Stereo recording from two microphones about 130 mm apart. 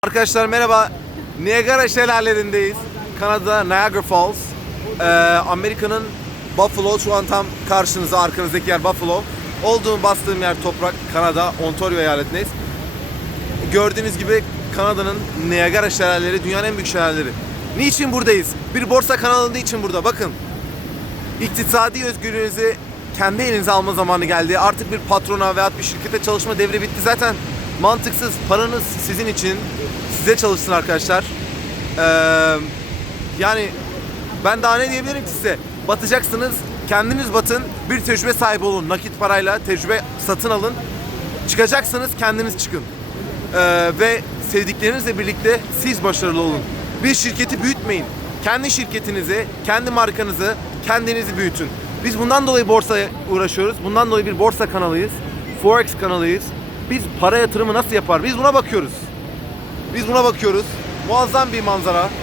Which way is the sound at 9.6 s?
Centre (ahead or behind).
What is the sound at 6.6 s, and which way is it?
Speech, 35° right (ahead or behind).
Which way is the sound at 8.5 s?
10° right (ahead or behind).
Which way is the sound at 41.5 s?
15° right (ahead or behind).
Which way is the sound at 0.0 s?
5° right (ahead or behind).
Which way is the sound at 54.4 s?
15° right (ahead or behind).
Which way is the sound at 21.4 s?
10° right (ahead or behind).